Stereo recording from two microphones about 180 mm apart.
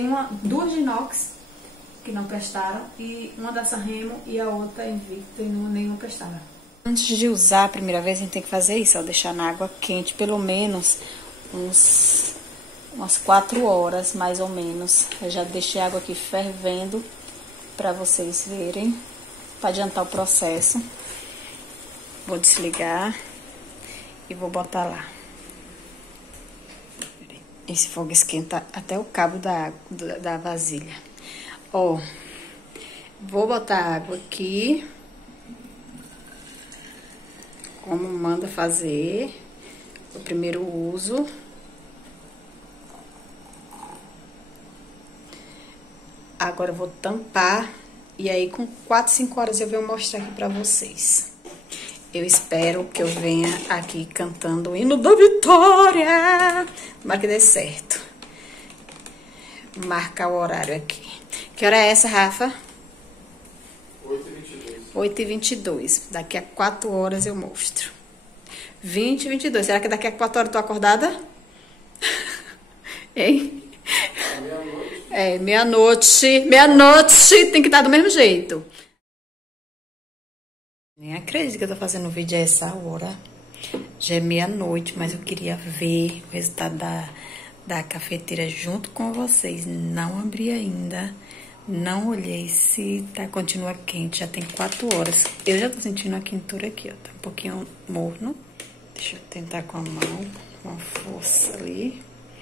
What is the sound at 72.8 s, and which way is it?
A woman's voice, centre (ahead or behind).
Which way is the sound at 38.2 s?
10° right (ahead or behind).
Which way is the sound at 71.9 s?
Centre (ahead or behind).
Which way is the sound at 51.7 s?
Centre (ahead or behind).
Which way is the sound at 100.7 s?
10° right (ahead or behind).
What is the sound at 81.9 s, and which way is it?
A woman's voice, 15° right (ahead or behind).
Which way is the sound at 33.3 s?
15° right (ahead or behind).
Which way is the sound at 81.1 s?
10° right (ahead or behind).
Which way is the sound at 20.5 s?
20° right (ahead or behind).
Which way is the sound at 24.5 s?
10° right (ahead or behind).